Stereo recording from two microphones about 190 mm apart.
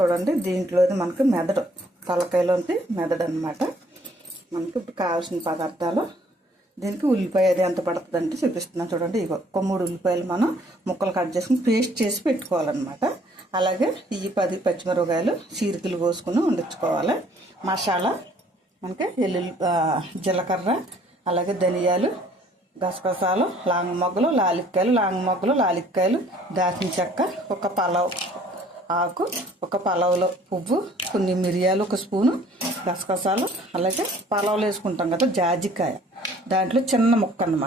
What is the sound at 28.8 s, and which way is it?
Speech, 20° right (ahead or behind).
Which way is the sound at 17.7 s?
25° right (ahead or behind).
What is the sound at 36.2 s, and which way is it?
Finger snapping, 25° right (ahead or behind).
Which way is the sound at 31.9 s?
25° right (ahead or behind).